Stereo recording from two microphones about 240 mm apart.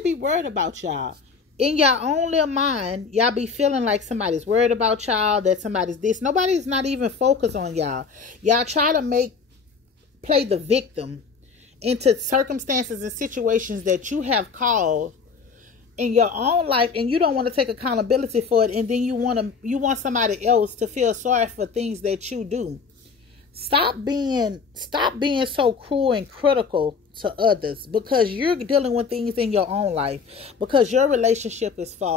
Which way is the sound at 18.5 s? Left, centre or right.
Right.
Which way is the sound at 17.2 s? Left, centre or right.
Right.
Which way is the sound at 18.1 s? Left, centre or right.
Right.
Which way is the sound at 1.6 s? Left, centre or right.
Right.